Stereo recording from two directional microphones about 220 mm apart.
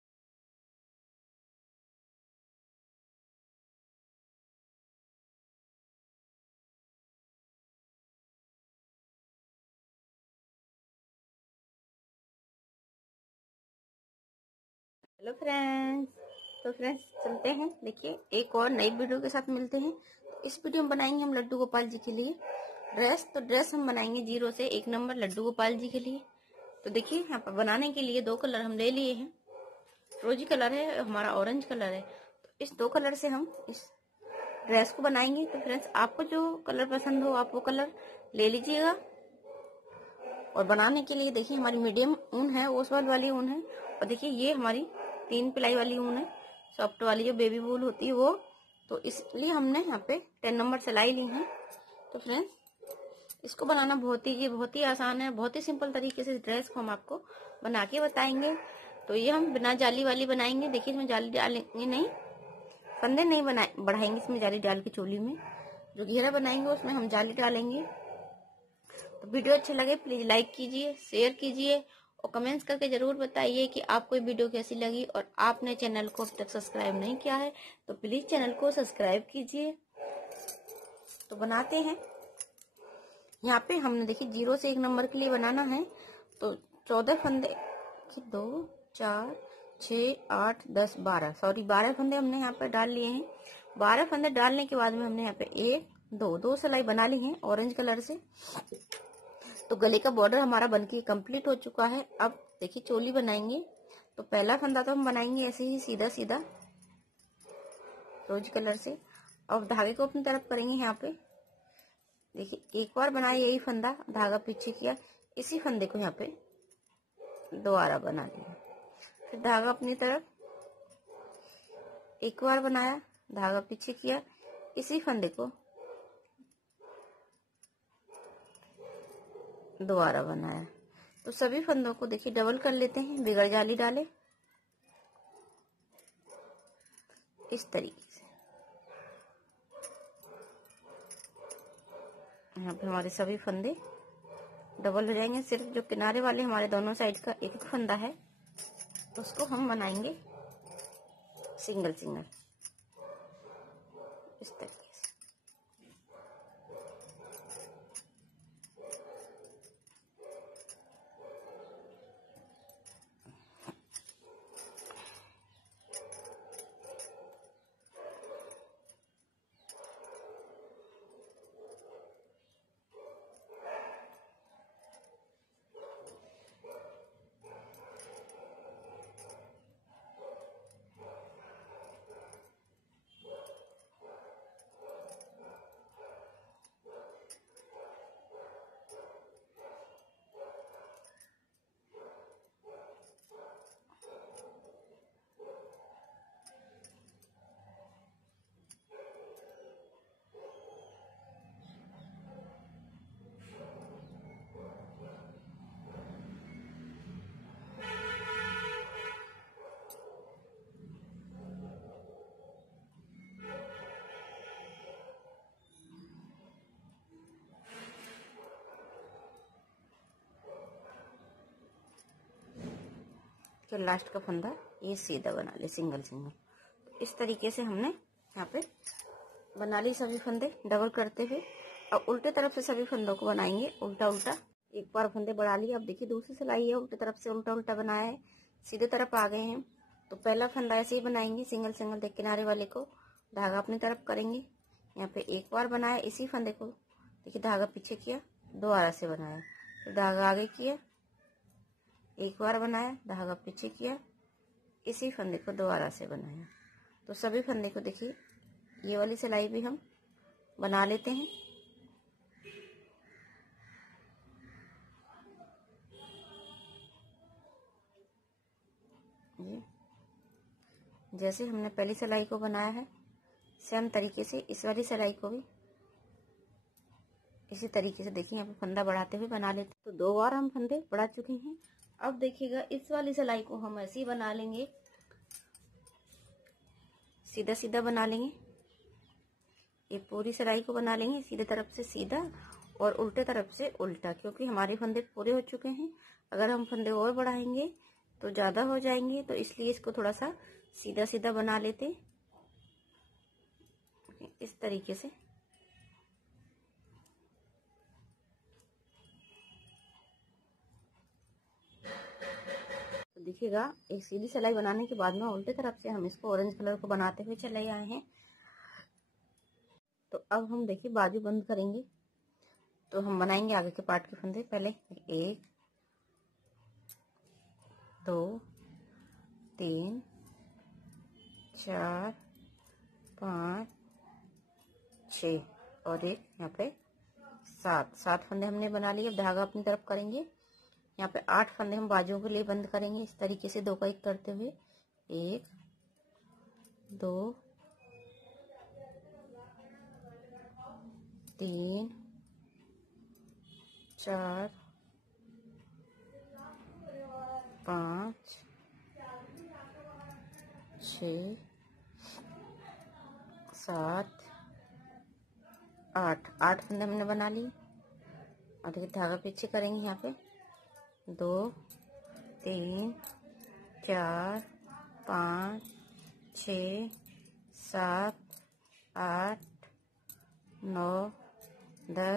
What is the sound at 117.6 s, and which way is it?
A woman's voice, 15° left (ahead or behind).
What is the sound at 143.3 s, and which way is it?
Speech, 10° left (ahead or behind).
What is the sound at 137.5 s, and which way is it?
Dog, 15° left (ahead or behind).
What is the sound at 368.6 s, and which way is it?
A woman's voice, 15° left (ahead or behind).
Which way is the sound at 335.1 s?
15° left (ahead or behind).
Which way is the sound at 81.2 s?
15° left (ahead or behind).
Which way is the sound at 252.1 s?
10° left (ahead or behind).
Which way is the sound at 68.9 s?
10° left (ahead or behind).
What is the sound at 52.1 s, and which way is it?
Speech, 20° left (ahead or behind).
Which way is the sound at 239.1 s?
15° left (ahead or behind).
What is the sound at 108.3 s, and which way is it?
A woman's voice, 15° left (ahead or behind).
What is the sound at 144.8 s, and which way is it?
Speech, 10° left (ahead or behind).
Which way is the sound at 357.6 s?
15° left (ahead or behind).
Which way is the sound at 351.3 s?
15° left (ahead or behind).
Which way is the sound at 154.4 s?
15° left (ahead or behind).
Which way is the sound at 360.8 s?
15° left (ahead or behind).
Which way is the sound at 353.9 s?
15° left (ahead or behind).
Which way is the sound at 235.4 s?
15° left (ahead or behind).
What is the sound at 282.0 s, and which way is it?
A woman's voice, centre (ahead or behind).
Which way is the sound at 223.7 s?
10° left (ahead or behind).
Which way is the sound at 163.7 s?
10° left (ahead or behind).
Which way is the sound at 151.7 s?
10° left (ahead or behind).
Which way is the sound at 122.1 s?
10° left (ahead or behind).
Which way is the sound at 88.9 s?
15° left (ahead or behind).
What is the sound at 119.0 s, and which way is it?
Dog, 10° left (ahead or behind).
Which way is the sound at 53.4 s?
20° left (ahead or behind).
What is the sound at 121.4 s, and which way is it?
Dog, 10° left (ahead or behind).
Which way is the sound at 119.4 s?
15° left (ahead or behind).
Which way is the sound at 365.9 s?
15° left (ahead or behind).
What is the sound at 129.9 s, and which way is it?
A woman's voice, 15° left (ahead or behind).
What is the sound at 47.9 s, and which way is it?
A woman's voice, 10° left (ahead or behind).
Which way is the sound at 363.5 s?
15° left (ahead or behind).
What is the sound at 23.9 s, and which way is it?
A woman's voice, 10° left (ahead or behind).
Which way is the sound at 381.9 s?
15° left (ahead or behind).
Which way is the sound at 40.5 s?
15° left (ahead or behind).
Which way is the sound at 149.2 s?
15° left (ahead or behind).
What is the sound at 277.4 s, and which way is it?
A woman's voice, 10° left (ahead or behind).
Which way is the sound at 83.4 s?
15° left (ahead or behind).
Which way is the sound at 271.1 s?
15° left (ahead or behind).